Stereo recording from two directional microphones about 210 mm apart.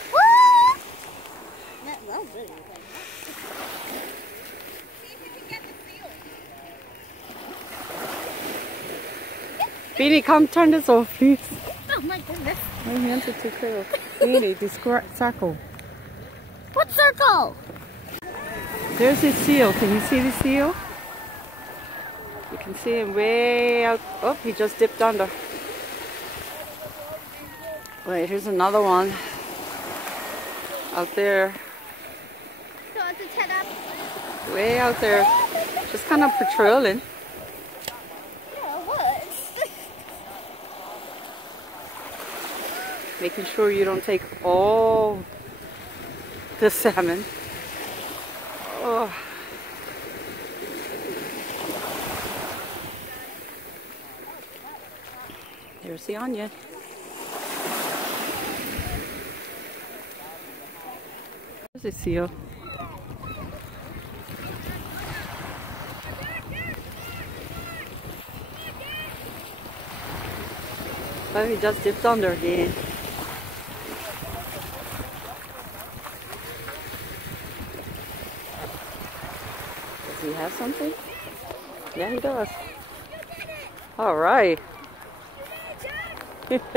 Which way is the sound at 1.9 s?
40° left (ahead or behind).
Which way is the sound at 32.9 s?
55° left (ahead or behind).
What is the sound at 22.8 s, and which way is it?
Speech, 5° right (ahead or behind).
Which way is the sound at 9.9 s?
Centre (ahead or behind).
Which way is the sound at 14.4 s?
10° right (ahead or behind).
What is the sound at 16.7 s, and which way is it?
Vehicle, 15° left (ahead or behind).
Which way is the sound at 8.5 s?
45° right (ahead or behind).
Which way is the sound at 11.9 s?
55° left (ahead or behind).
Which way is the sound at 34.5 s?
Centre (ahead or behind).